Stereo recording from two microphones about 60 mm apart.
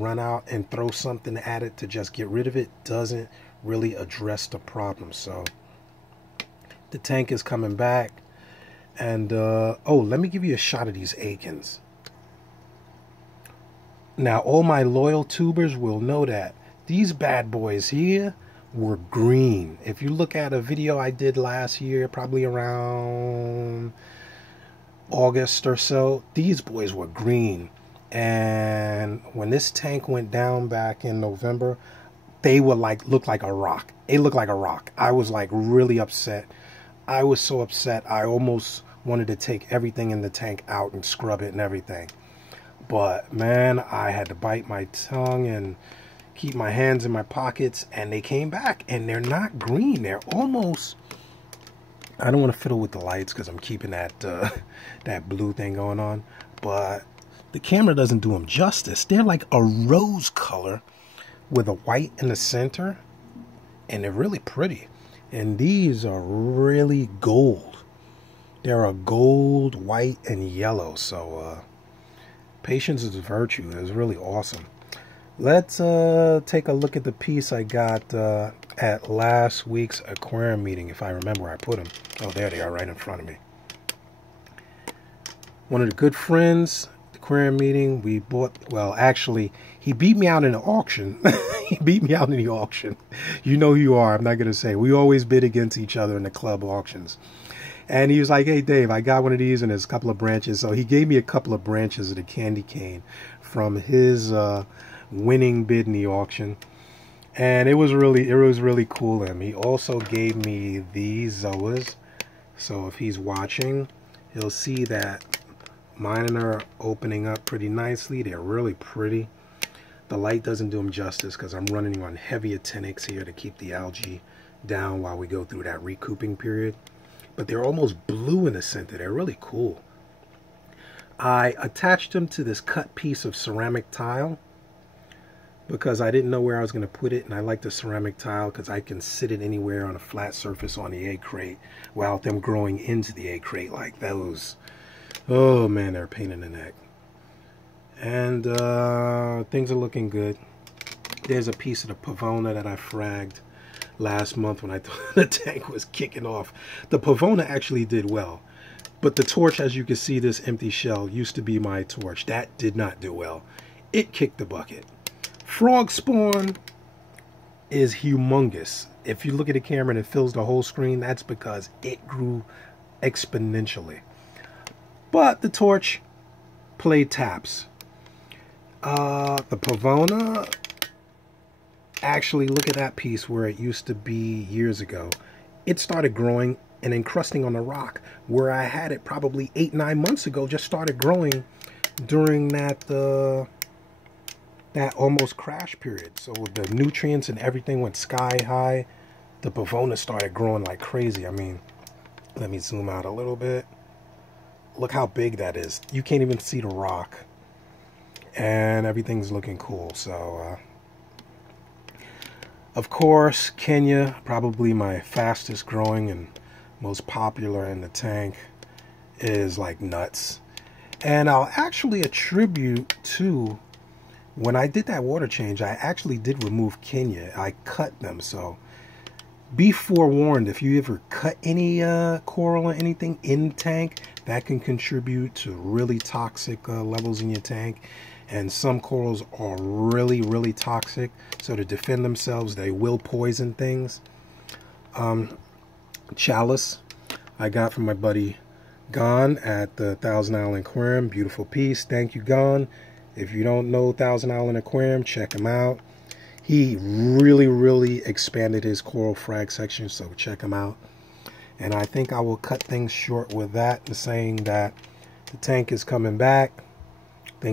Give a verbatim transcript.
run out and throw something at it to just get rid of it doesn't really address the problem. So the tank is coming back. And uh, oh, let me give you a shot of these Aikens. Now, all my loyal tubers will know that these bad boys here were green. If you look at a video I did last year, probably around August or so, these boys were green. And when this tank went down back in November, they were like, looked like a rock. It looked like a rock. I was like really upset. I was so upset. I almost wanted to take everything in the tank out and scrub it and everything. But man, I had to bite my tongue and keep my hands in my pockets, and they came back, and they're not green. They're almost, I don't want to fiddle with the lights because I'm keeping that uh, that blue thing going on, but the camera doesn't do them justice. They're like a rose color with a white in the center, and they're really pretty. And these are really gold. They're a gold, white, and yellow. So uh, patience is a virtue. It's really awesome. Let's uh, take a look at the piece I got uh, at last week's aquarium meeting, if I remember where I put them. Oh, there they are right in front of me. One of the good friends, the aquarium meeting, we bought, well, actually, he beat me out in the auction. He beat me out in the auction. You know who you are. I'm not going to say. We always bid against each other in the club auctions. And he was like, hey, Dave, I got one of these, and there's a couple of branches. So he gave me a couple of branches of the candy cane from his uh, winning bid in the auction. And it was really, it was really cool. And he also gave me these Zoas. So if he's watching, he'll see that mine are opening up pretty nicely. They're really pretty. The light doesn't do them justice because I'm running on heavy actinics here to keep the algae down while we go through that recouping period. But they're almost blue in the center. They're really cool. I attached them to this cut piece of ceramic tile because I didn't know where I was going to put it, and I like the ceramic tile because I can sit it anywhere on a flat surface on the egg crate without them growing into the egg crate like those. Oh man, they're a pain in the neck. And uh, things are looking good. There's a piece of the Pavona that I fragged last month when I thought the tank was kicking off. The Pavona actually did well, but the torch, as you can see, this empty shell used to be my torch. That did not do well. It kicked the bucket. Frog spawn is humongous. If you look at the camera and it fills the whole screen, that's because it grew exponentially. But the torch played taps. Uh, the Pavona, actually, look at that piece where it used to be years ago. It started growing and encrusting on the rock where I had it probably eight, nine months ago. Just started growing during that uh, that almost crash period. So the nutrients and everything went sky high. The Pavona started growing like crazy. I mean, let me zoom out a little bit. Look how big that is. You can't even see the rock. And everything's looking cool. So, uh, of course, Kenya, probably my fastest growing and most popular in the tank, is like nuts. And I'll actually attribute to, when I did that water change, I actually did remove Kenya. I cut them. So be forewarned, if you ever cut any uh, coral or anything in the tank, that can contribute to really toxic uh, levels in your tank. And some corals are really, really toxic. So to defend themselves, they will poison things. Um, chalice, I got from my buddy Gon at the Thousand Island Aquarium. Beautiful piece. Thank you, Gon. If you don't know Thousand Island Aquarium, check him out. He really, really expanded his coral frag section, so check him out. And I think I will cut things short with that, saying that the tank is coming back.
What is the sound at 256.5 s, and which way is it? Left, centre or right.
Speech, left.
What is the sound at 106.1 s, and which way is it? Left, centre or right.
Speech, right.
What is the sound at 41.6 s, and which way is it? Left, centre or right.
Speech, right.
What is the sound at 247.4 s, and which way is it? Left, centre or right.
Speech, left.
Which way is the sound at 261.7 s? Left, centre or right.
Centre.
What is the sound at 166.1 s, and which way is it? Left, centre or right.
Speech, left.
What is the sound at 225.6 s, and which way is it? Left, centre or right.
Speech, centre.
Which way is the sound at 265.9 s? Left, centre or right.
Centre.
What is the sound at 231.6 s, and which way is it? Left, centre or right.
Speech, left.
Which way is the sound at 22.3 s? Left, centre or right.
Right.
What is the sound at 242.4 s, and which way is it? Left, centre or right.
Speech, centre.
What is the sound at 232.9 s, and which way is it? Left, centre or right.
Speech, left.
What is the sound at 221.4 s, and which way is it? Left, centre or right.
Speech, left.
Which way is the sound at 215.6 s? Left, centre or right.
Centre.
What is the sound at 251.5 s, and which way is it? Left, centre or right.
Speech, left.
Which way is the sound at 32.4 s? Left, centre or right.
Right.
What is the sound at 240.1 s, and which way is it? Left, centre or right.
Speech, centre.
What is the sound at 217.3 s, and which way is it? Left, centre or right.
Speech, centre.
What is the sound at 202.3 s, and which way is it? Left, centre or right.
Speech, centre.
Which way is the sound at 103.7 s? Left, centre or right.
Right.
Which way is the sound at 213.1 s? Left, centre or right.
Centre.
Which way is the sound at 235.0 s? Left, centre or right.
Centre.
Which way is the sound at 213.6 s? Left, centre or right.
Centre.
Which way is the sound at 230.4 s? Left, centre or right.
Left.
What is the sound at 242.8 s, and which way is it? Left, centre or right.
Speech, left.